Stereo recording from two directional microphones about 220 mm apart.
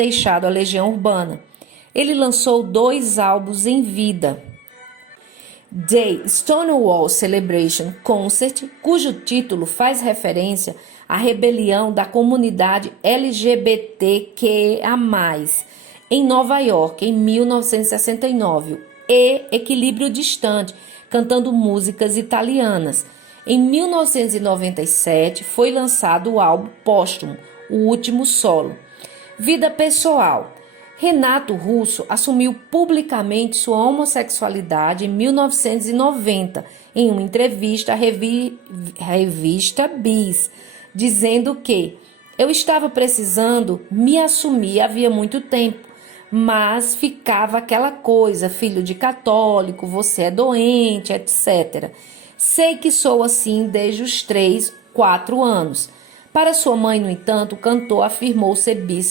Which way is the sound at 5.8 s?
35° right (ahead or behind).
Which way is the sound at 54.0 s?
30° right (ahead or behind).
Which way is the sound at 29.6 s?
30° right (ahead or behind).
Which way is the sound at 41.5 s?
35° right (ahead or behind).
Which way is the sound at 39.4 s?
35° right (ahead or behind).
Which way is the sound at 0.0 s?
30° right (ahead or behind).